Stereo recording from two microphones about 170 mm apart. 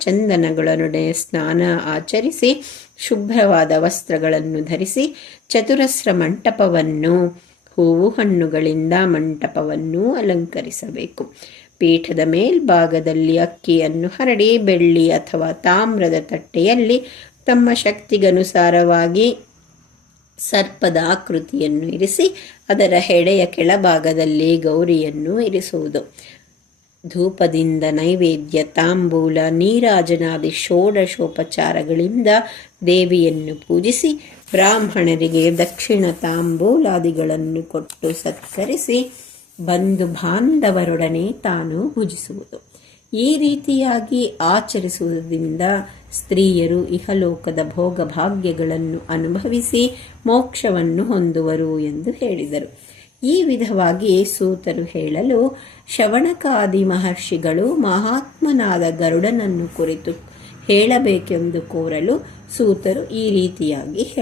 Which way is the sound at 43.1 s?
35° left (ahead or behind).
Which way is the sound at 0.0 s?
35° left (ahead or behind).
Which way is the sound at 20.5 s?
35° left (ahead or behind).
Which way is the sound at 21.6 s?
35° left (ahead or behind).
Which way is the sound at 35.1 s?
20° left (ahead or behind).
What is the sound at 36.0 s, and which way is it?
A woman's voice, 45° left (ahead or behind).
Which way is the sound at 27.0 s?
35° left (ahead or behind).